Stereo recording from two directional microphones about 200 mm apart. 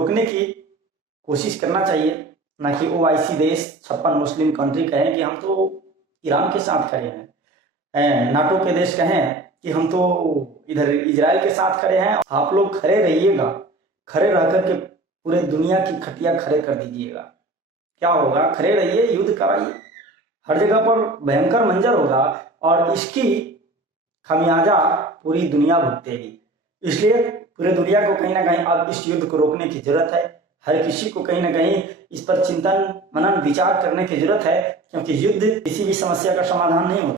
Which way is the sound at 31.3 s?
20° right (ahead or behind).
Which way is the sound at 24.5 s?
30° right (ahead or behind).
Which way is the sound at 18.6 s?
35° right (ahead or behind).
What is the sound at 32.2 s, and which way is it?
Speech, 30° right (ahead or behind).